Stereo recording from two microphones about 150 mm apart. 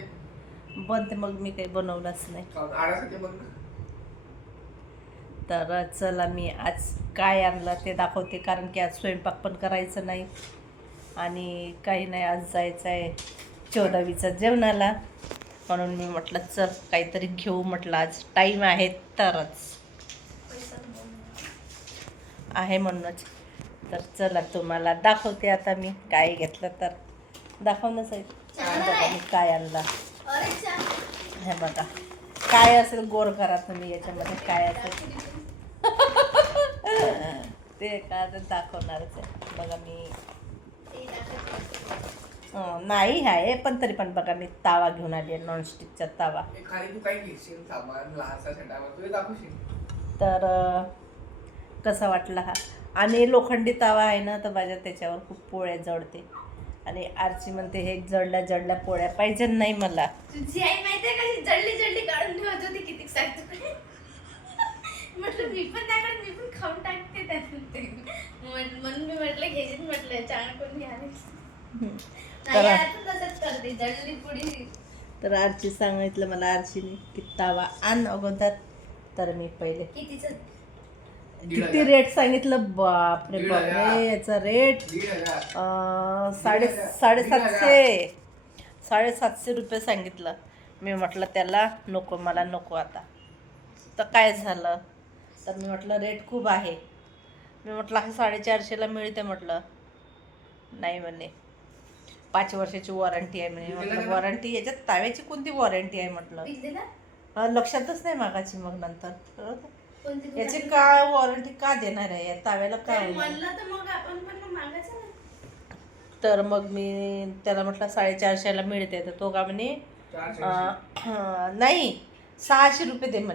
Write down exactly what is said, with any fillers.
बनते मग मी काही बनवलंच नाही. तर चला मी आज काय आणलं ते दाखवते, कारण की आज स्वयंपाक पण करायचं नाही आणि काही नाही. आज जायचं आहे चौदावीचा जेवणाला, म्हणून मी म्हटलं चल काहीतरी घेऊ म्हटलं, आज टाईम आहे तरच आहे म्हणूनच. तर चला तुम्हाला दाखवते आता मी काय घेतलं, तर दाखवणंच आहे. मी काय आणलं हे बघा. काय असेल गोर करा तुम्ही, याच्यामध्ये काय असेल ते काय दाखवणारच आहे. बघा मी नाही आहे पण तरी पण बघा मी तावा घेऊन आली आहे, नॉनस्टिकचा तावा. तर कसा वाटला हा. आणि लोखंडी तावा आहे ना, तर माझ्या त्याच्यावर खूप पोळ्या जळते आणि आरची म्हणते हे जळल्या जळल्या पोळ्या पाहिजे नाही मला. तुझी आई माहितीये का जळली जळली काढून ठेवत होती किती सांगतो. म्हटलं मी पण नाही पण मी पण खाऊन टाकते त्यातून, म्हणून मी म्हटलं घ्यायची, म्हटलं चांगलं कोण घ्यायला तसंच करते जळली पोळी. तर आरची सांगितलं मला, आरचीने की तावा आण अगोदर. तर मी पहिले कितीच किती रेट सांगितलं, बापरे बापरे याचा रेट साडे साडेसातशे साडेसातशे रुपये सांगितलं. मी म्हटलं त्याला नको मला नको आता. तर काय झालं, तर मी म्हटलं रेट खूप आहे, मी म्हटलं हा साडेचारशेला मिळते म्हटलं. नाही म्हणे पाच वर्षाची वॉरंटी आहे म्हणे. म्हटलं वॉरंटी याच्यात ताव्याची कोणती वॉरंटी आहे म्हटलं, लक्षातच नाही मागाची. मग नंतर याची काय वॉरंटी का देणार आहे या ताव्याला, काय तर मग मी त्याला म्हटलं साडेचारशेला मिळते. तर तो का म्हणे नाही सहाशे रुपये दे म्हणे.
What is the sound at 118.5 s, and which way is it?
A woman's voice, 10° left (ahead or behind).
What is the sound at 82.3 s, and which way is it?
A woman's voice, 15° left (ahead or behind).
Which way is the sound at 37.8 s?
20° left (ahead or behind).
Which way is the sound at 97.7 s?
Centre (ahead or behind).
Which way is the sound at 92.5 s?
Centre (ahead or behind).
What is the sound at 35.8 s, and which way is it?
Laughter, 25° left (ahead or behind).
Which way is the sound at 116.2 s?
5° right (ahead or behind).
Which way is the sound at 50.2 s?
5° left (ahead or behind).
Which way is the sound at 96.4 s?
20° right (ahead or behind).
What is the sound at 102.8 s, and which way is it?
A woman's voice, 10° right (ahead or behind).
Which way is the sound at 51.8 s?
15° left (ahead or behind).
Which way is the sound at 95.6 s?
40° right (ahead or behind).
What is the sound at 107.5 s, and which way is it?
A woman's voice, 10° right (ahead or behind).